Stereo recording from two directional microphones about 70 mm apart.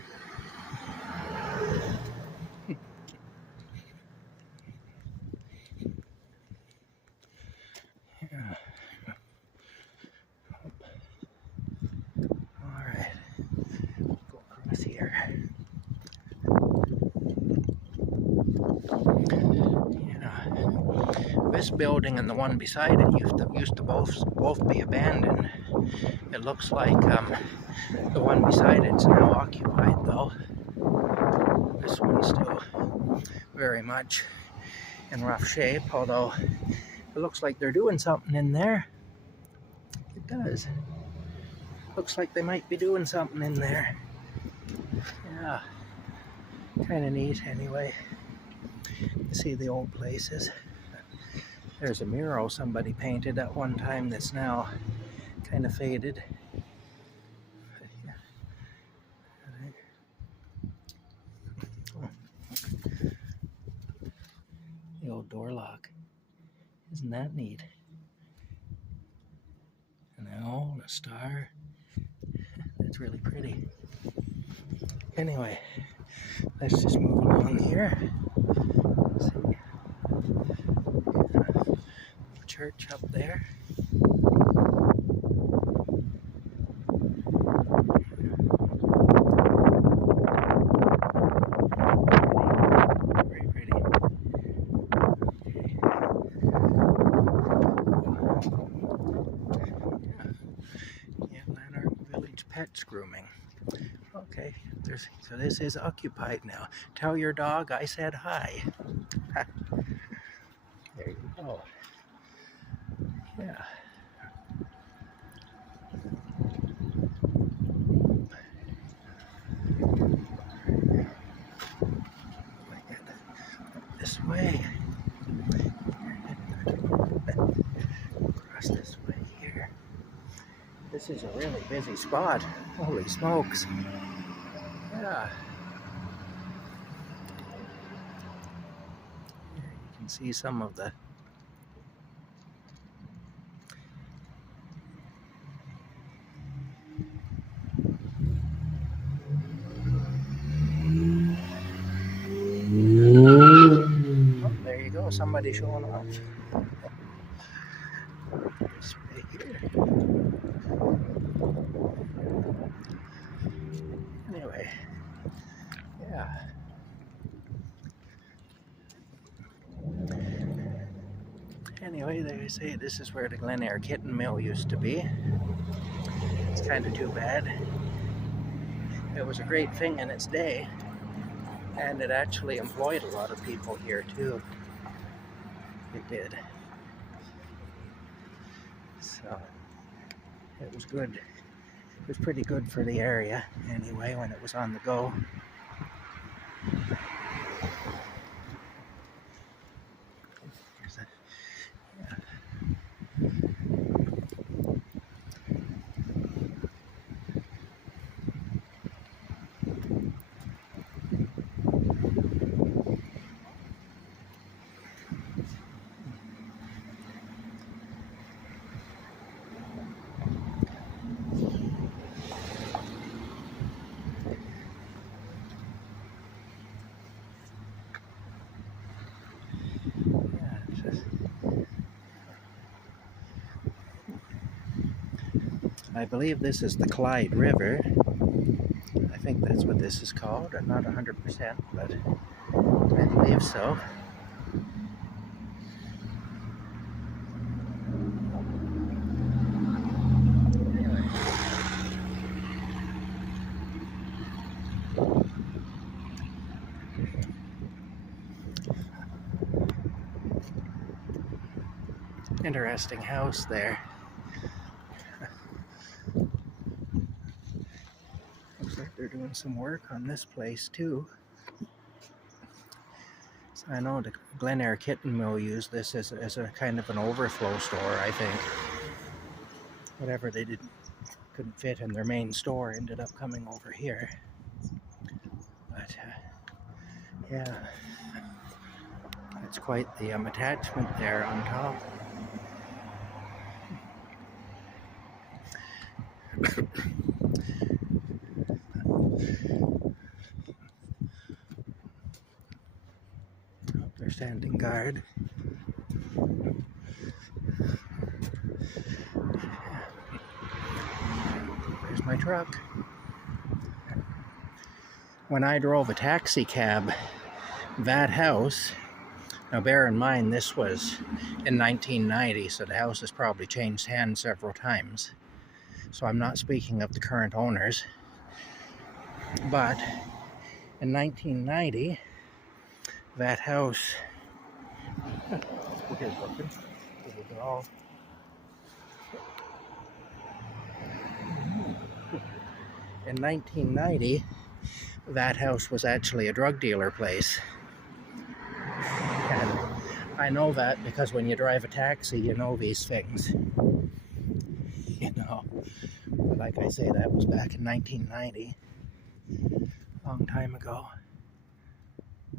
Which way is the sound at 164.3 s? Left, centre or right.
Left.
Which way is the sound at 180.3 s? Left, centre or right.
Centre.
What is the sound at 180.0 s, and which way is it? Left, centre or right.
Speech, centre.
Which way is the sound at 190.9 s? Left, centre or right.
Centre.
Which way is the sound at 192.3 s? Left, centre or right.
Centre.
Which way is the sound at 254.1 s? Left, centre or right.
Left.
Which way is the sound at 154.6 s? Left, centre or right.
Left.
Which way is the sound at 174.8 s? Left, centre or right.
Centre.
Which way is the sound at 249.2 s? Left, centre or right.
Centre.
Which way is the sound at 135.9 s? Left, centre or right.
Left.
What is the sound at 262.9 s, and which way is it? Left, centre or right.
Speech, centre.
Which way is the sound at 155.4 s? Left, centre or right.
Left.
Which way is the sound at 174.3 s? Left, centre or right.
Left.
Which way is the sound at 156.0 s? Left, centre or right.
Centre.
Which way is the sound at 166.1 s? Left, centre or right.
Left.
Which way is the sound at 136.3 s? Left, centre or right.
Left.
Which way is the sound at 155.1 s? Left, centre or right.
Centre.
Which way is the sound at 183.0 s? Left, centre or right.
Right.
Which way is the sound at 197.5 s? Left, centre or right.
Right.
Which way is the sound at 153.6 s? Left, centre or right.
Centre.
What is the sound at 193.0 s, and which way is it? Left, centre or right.
Speech, left.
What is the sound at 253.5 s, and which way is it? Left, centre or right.
Vehicle, left.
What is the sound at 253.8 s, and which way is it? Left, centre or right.
Vehicle, centre.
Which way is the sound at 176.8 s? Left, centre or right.
Right.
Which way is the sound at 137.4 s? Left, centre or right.
Centre.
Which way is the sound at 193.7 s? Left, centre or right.
Left.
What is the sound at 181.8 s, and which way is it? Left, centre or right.
Speech, centre.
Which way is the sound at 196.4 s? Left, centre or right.
Right.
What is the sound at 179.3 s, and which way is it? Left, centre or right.
Speech, left.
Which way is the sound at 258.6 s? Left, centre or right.
Centre.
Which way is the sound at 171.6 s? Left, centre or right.
Centre.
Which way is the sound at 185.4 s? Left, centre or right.
Centre.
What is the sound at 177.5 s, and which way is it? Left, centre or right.
Vehicle, right.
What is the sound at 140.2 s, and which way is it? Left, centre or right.
Speech, centre.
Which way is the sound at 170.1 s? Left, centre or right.
Left.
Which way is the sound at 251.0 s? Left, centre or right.
Right.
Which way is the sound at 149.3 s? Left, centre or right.
Centre.